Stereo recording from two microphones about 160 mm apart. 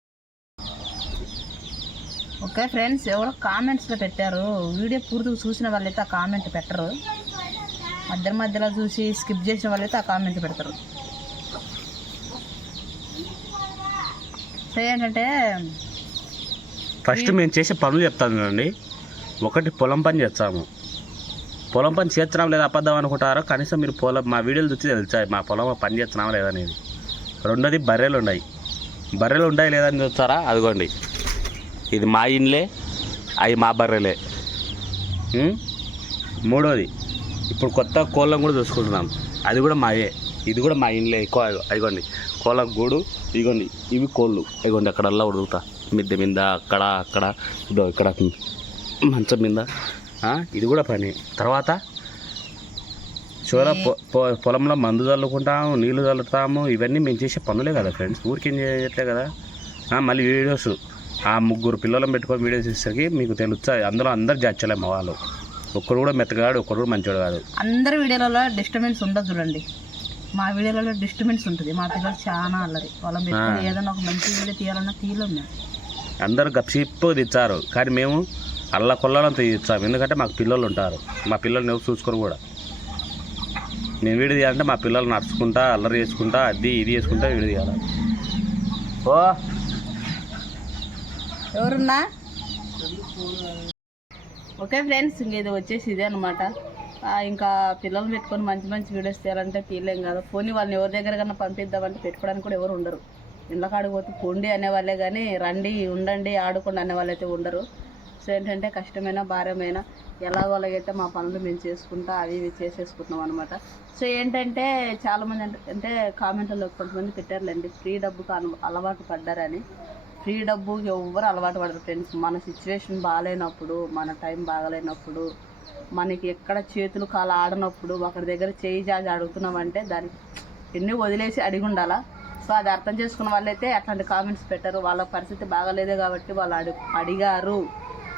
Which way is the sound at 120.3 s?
60° left (ahead or behind).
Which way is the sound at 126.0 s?
60° left (ahead or behind).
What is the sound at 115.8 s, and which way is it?
Speech, 60° left (ahead or behind).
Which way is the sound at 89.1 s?
5° right (ahead or behind).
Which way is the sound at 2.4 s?
10° right (ahead or behind).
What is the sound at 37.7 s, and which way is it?
Speech, 35° left (ahead or behind).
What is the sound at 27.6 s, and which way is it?
Speech, 15° left (ahead or behind).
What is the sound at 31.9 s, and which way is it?
Speech, 20° left (ahead or behind).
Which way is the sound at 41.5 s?
20° left (ahead or behind).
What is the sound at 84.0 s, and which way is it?
Speech, 10° left (ahead or behind).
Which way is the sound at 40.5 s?
40° left (ahead or behind).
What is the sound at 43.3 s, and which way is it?
Speech, 55° left (ahead or behind).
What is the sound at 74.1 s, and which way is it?
Speech, 20° left (ahead or behind).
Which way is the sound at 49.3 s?
35° left (ahead or behind).